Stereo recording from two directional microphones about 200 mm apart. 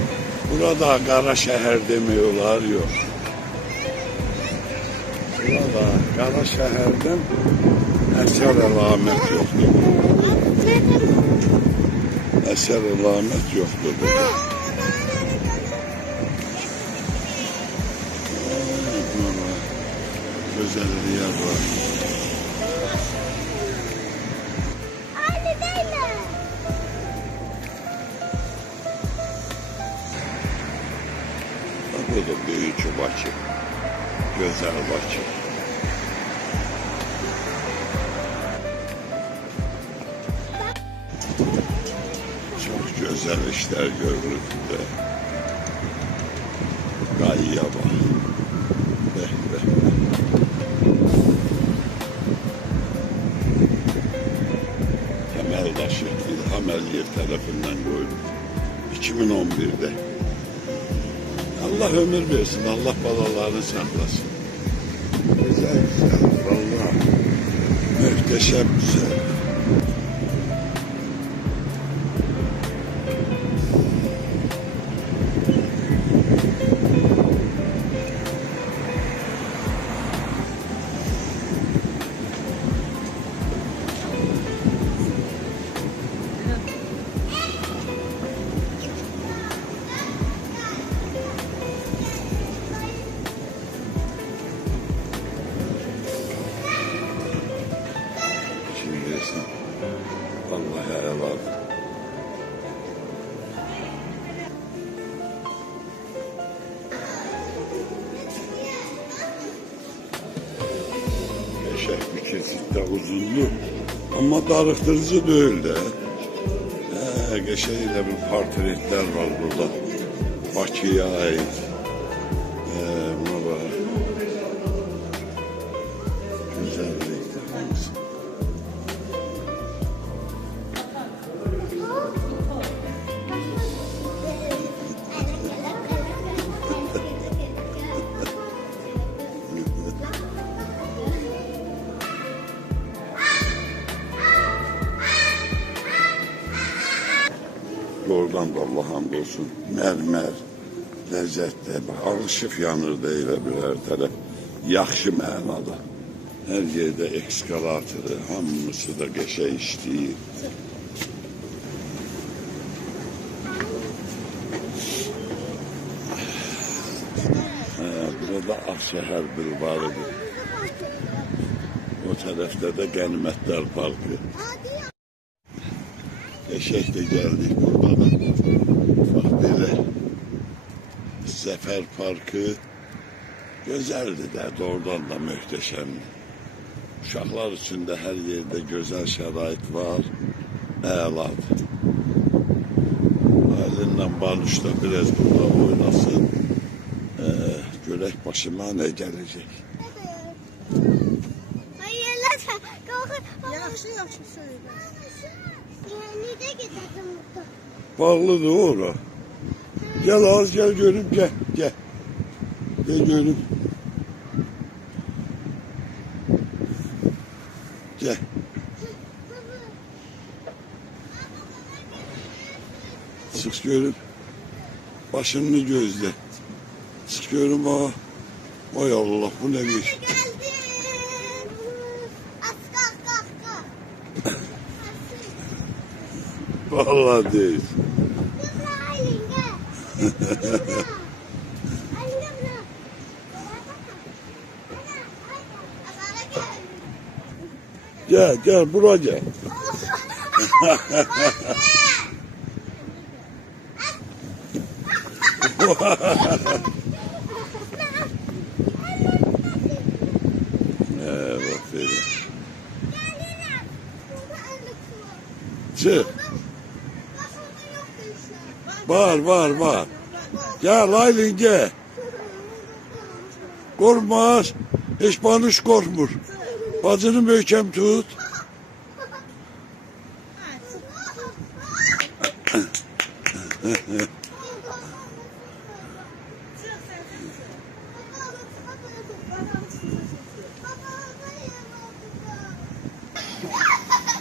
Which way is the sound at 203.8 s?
60° left (ahead or behind).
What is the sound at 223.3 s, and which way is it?
Speech, centre (ahead or behind).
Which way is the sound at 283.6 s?
Centre (ahead or behind).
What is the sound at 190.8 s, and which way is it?
Speech, centre (ahead or behind).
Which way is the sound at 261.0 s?
10° right (ahead or behind).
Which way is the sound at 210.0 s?
15° left (ahead or behind).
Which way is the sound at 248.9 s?
10° right (ahead or behind).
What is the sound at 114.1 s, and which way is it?
Speech, 10° left (ahead or behind).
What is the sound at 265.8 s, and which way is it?
Speech, centre (ahead or behind).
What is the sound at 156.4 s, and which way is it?
Speech, 10° right (ahead or behind).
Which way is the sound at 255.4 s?
20° right (ahead or behind).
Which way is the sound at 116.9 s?
Centre (ahead or behind).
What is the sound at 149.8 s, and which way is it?
A man's voice, centre (ahead or behind).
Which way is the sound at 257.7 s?
20° left (ahead or behind).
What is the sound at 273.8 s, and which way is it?
A man's voice, centre (ahead or behind).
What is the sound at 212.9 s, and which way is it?
Speech, 25° left (ahead or behind).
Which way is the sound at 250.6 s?
10° right (ahead or behind).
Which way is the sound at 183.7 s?
Centre (ahead or behind).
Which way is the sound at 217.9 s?
Centre (ahead or behind).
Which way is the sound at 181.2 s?
Centre (ahead or behind).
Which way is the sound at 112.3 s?
10° left (ahead or behind).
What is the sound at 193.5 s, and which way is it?
Speech, centre (ahead or behind).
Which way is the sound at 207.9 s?
10° left (ahead or behind).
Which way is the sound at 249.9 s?
10° left (ahead or behind).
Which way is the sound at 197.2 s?
Centre (ahead or behind).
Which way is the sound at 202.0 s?
10° left (ahead or behind).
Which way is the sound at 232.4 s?
20° left (ahead or behind).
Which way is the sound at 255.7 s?
5° right (ahead or behind).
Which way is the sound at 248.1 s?
10° right (ahead or behind).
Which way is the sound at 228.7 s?
Centre (ahead or behind).